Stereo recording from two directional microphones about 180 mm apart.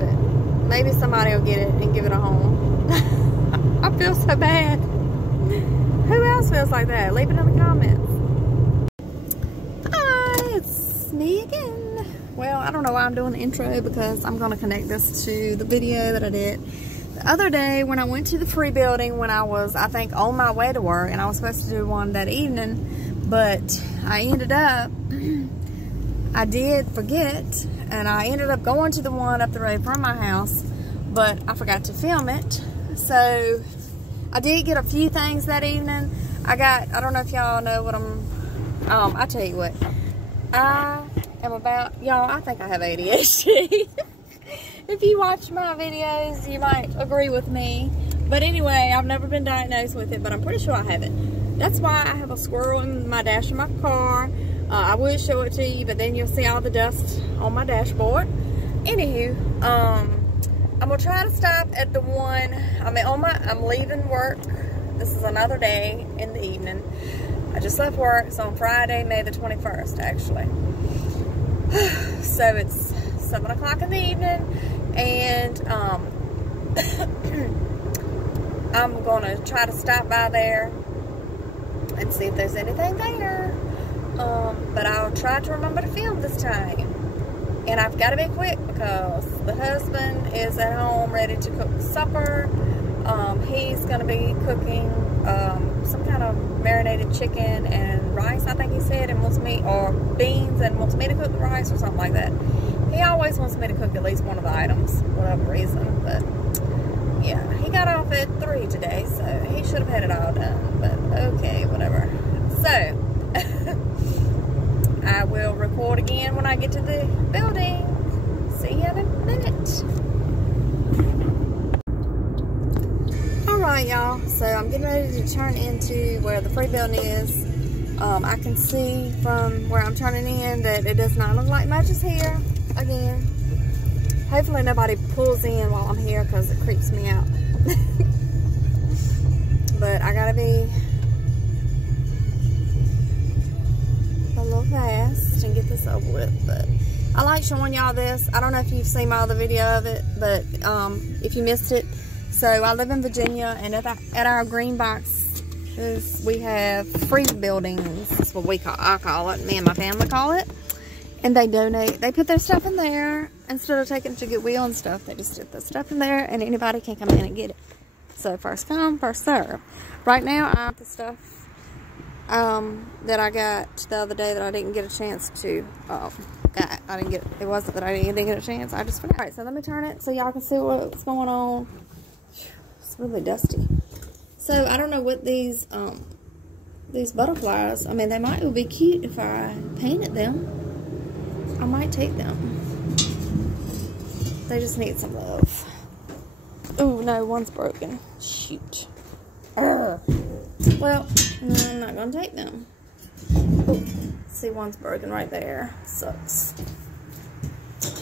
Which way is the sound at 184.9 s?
45° right (ahead or behind).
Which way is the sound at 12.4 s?
5° right (ahead or behind).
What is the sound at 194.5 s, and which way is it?
A woman's voice, 50° right (ahead or behind).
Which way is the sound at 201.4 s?
50° right (ahead or behind).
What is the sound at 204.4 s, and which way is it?
Speech, 15° right (ahead or behind).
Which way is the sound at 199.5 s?
35° right (ahead or behind).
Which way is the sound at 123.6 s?
15° right (ahead or behind).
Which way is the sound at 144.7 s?
20° right (ahead or behind).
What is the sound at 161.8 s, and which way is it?
A woman's voice, 10° right (ahead or behind).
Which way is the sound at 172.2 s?
15° left (ahead or behind).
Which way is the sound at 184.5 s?
45° right (ahead or behind).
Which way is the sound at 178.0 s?
10° right (ahead or behind).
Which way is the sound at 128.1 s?
15° right (ahead or behind).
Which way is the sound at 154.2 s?
5° right (ahead or behind).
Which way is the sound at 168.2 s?
15° right (ahead or behind).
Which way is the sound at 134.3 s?
10° right (ahead or behind).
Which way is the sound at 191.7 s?
55° right (ahead or behind).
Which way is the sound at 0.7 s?
20° right (ahead or behind).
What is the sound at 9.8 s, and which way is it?
Cat, 5° right (ahead or behind).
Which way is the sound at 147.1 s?
20° right (ahead or behind).